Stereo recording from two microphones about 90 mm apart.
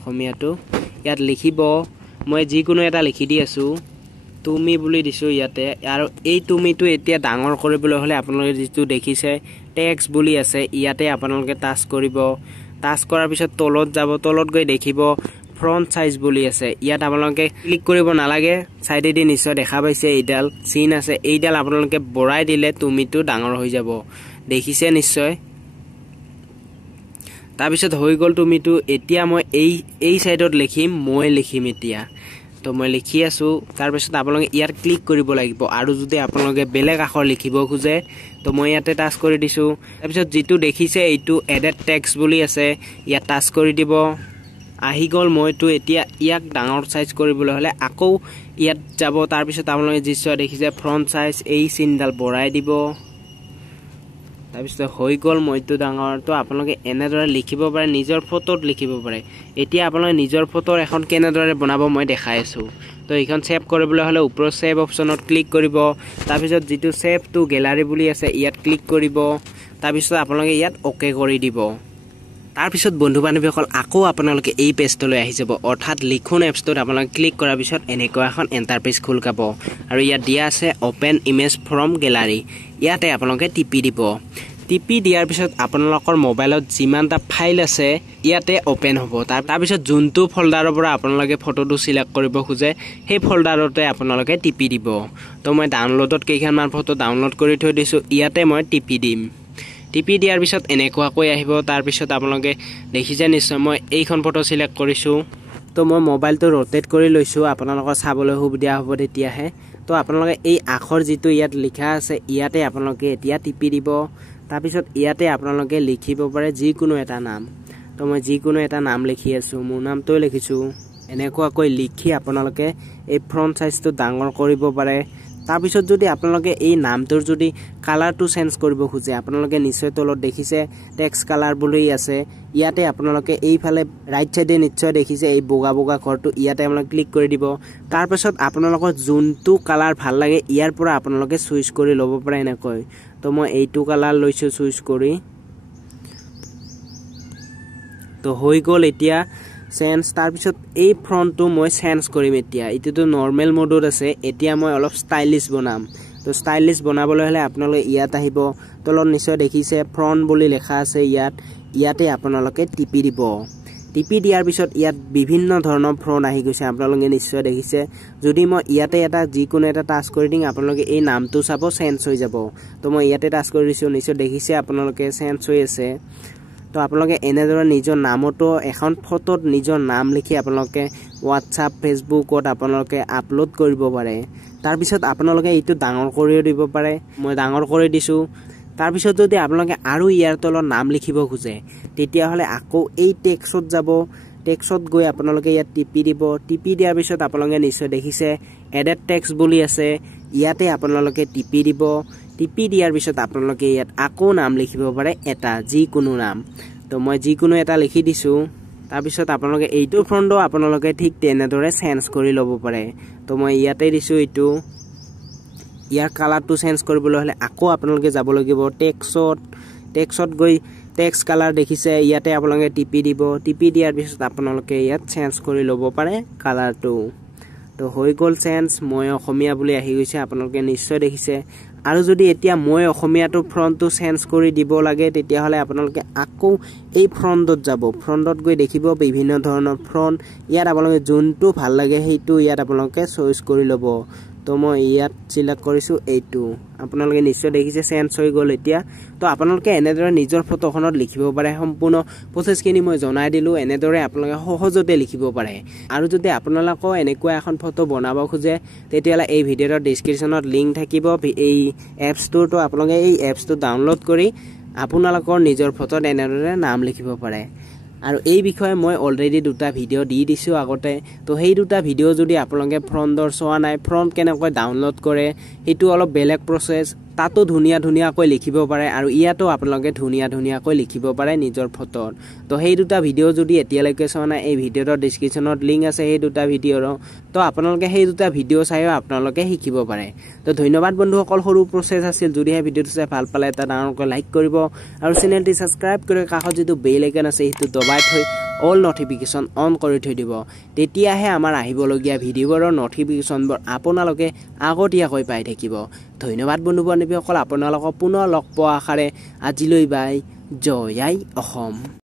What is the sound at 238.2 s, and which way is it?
Speech, 40° right (ahead or behind).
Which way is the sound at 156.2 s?
30° right (ahead or behind).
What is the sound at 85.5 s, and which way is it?
Speech, 25° right (ahead or behind).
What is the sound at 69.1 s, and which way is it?
Speech, centre (ahead or behind).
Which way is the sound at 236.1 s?
70° right (ahead or behind).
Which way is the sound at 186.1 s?
30° right (ahead or behind).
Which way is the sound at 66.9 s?
5° right (ahead or behind).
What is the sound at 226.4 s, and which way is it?
Speech, 25° right (ahead or behind).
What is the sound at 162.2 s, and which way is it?
Speech, 40° right (ahead or behind).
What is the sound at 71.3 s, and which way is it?
Speech, 10° right (ahead or behind).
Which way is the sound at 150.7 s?
20° right (ahead or behind).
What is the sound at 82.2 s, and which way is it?
Speech, 10° right (ahead or behind).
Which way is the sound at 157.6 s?
35° right (ahead or behind).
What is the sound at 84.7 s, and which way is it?
Speech, 10° right (ahead or behind).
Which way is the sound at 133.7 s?
45° right (ahead or behind).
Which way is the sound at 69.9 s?
10° left (ahead or behind).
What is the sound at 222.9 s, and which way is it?
Speech, 30° right (ahead or behind).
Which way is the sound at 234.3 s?
35° right (ahead or behind).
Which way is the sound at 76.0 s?
10° right (ahead or behind).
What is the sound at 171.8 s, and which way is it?
Speech, 35° right (ahead or behind).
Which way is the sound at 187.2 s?
5° right (ahead or behind).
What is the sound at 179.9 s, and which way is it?
Speech, 30° right (ahead or behind).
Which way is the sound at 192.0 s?
25° right (ahead or behind).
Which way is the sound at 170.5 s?
15° right (ahead or behind).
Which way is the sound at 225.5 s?
5° right (ahead or behind).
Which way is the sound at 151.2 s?
10° right (ahead or behind).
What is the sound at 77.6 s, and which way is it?
Speech, 20° left (ahead or behind).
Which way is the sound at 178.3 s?
30° right (ahead or behind).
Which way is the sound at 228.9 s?
10° right (ahead or behind).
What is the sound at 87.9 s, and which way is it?
Speech, 15° right (ahead or behind).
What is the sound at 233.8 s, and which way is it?
Speech, centre (ahead or behind).